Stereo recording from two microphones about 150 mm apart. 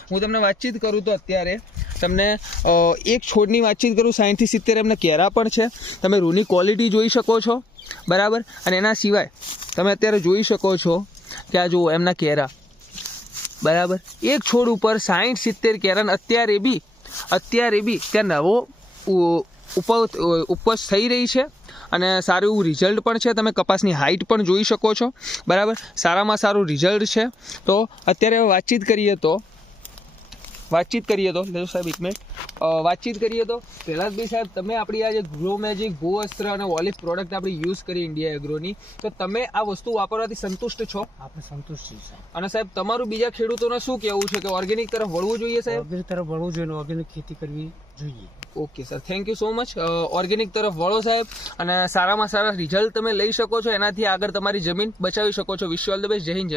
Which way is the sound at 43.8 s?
10° right (ahead or behind).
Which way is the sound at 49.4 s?
35° left (ahead or behind).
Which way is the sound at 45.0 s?
15° left (ahead or behind).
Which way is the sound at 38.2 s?
20° left (ahead or behind).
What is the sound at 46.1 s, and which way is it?
Speech, 15° right (ahead or behind).